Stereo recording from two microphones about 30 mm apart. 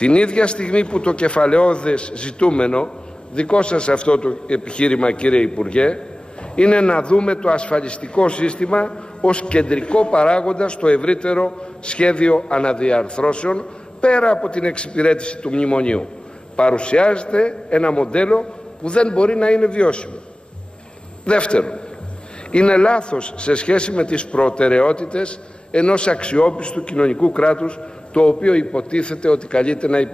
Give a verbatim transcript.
Την ίδια στιγμή που το κεφαλαιώδες ζητούμενο, δικό σας αυτό το επιχείρημα κύριε Υπουργέ, είναι να δούμε το ασφαλιστικό σύστημα ως κεντρικό παράγοντα στο ευρύτερο σχέδιο αναδιαρθρώσεων πέρα από την εξυπηρέτηση του μνημονίου. Παρουσιάζεται ένα μοντέλο που δεν μπορεί να είναι βιώσιμο. Δεύτερον, είναι λάθος σε σχέση με τις προτεραιότητες ενός αξιόπιστου κοινωνικού κράτους, το οποίο υποτίθεται ότι καλείται να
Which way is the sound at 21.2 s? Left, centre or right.
Left.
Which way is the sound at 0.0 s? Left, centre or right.
Left.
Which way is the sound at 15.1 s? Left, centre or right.
Left.